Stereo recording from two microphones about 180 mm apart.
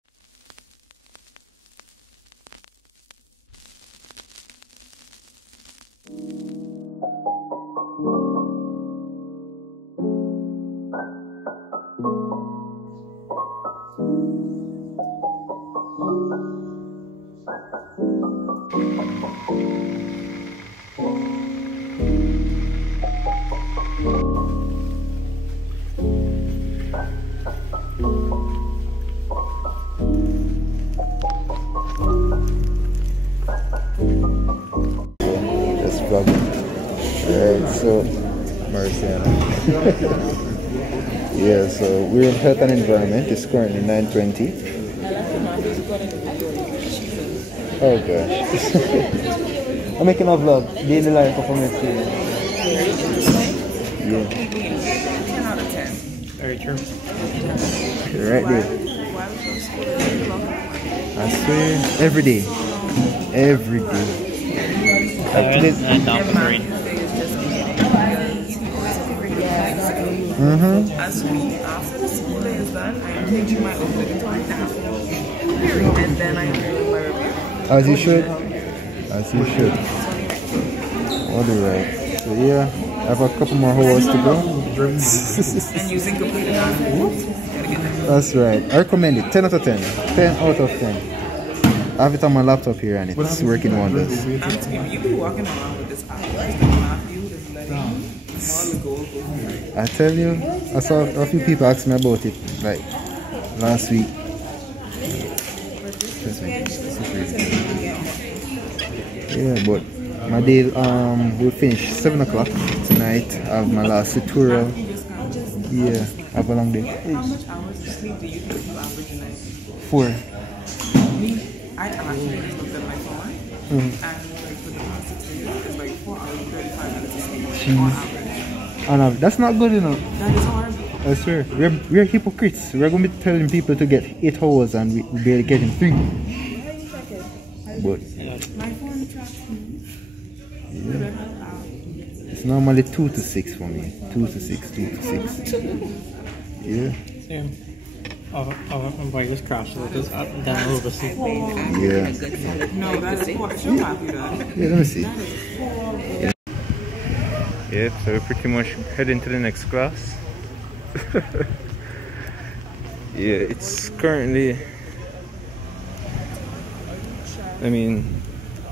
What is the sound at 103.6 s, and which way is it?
Speech, 10° right (ahead or behind).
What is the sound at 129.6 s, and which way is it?
Speech, centre (ahead or behind).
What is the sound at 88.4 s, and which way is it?
Speech, 15° right (ahead or behind).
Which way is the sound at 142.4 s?
10° right (ahead or behind).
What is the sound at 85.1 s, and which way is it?
Speech, 15° right (ahead or behind).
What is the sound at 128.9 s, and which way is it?
Speech, 5° right (ahead or behind).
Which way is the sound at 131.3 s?
5° right (ahead or behind).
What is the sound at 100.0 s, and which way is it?
Speech, 10° right (ahead or behind).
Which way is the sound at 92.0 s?
15° right (ahead or behind).